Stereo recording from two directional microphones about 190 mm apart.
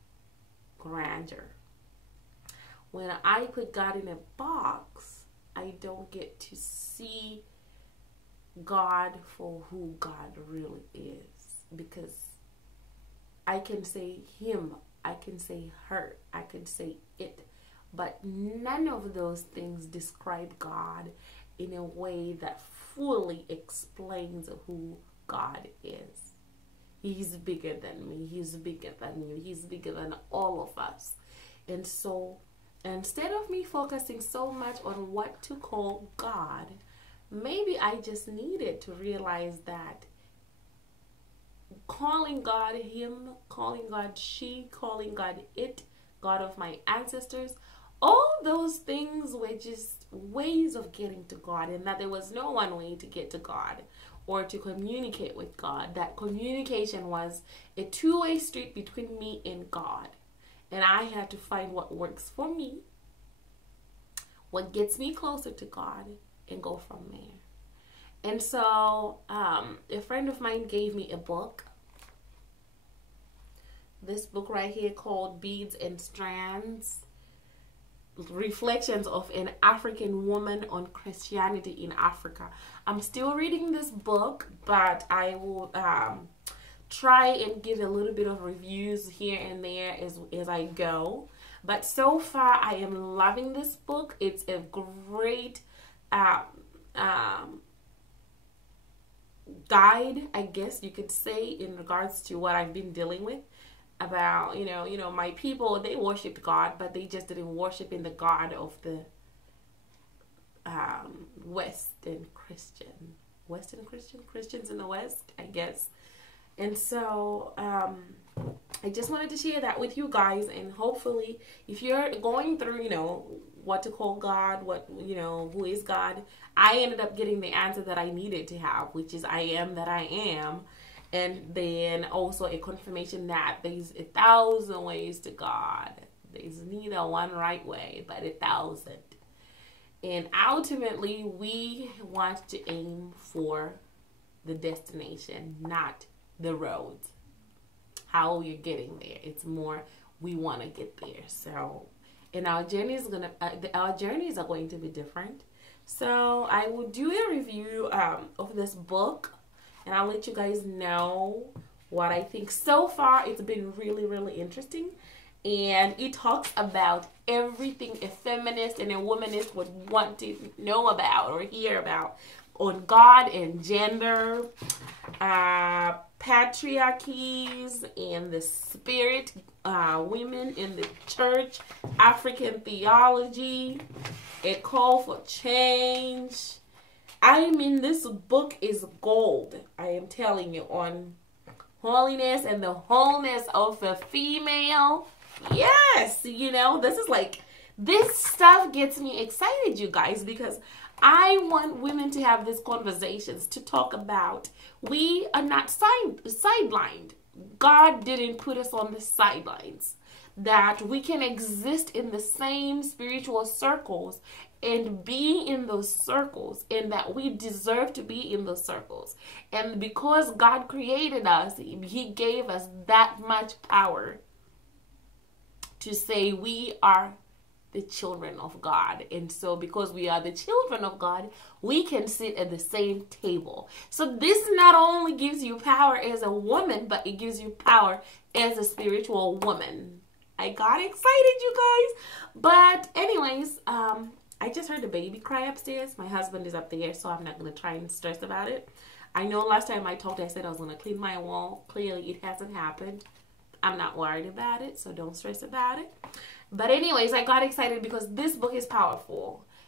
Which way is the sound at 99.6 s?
15° right (ahead or behind).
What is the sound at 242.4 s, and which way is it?
Speech, 15° right (ahead or behind).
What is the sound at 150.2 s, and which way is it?
Speech, 15° right (ahead or behind).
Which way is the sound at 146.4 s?
15° right (ahead or behind).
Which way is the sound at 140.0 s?
15° right (ahead or behind).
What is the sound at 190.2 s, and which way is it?
A woman's voice, 20° right (ahead or behind).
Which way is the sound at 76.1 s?
20° right (ahead or behind).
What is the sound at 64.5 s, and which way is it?
Speech, 15° right (ahead or behind).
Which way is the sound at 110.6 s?
15° right (ahead or behind).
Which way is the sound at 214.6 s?
15° right (ahead or behind).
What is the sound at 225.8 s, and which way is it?
Speech, 15° right (ahead or behind).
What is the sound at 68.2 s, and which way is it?
Speech, 15° right (ahead or behind).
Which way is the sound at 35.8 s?
15° right (ahead or behind).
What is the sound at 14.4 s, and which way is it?
A woman's voice, 15° right (ahead or behind).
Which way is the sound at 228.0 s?
15° right (ahead or behind).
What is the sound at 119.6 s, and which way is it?
Speech, 15° right (ahead or behind).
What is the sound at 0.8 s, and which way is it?
A woman's voice, 20° right (ahead or behind).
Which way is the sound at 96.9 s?
20° right (ahead or behind).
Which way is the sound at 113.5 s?
20° right (ahead or behind).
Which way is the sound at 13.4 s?
20° right (ahead or behind).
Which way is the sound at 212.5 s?
15° right (ahead or behind).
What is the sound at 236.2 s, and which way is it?
Speech, 15° right (ahead or behind).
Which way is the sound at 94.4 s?
15° right (ahead or behind).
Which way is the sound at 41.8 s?
15° right (ahead or behind).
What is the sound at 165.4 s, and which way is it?
Speech, 15° right (ahead or behind).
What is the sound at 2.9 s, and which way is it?
A woman's voice, 15° right (ahead or behind).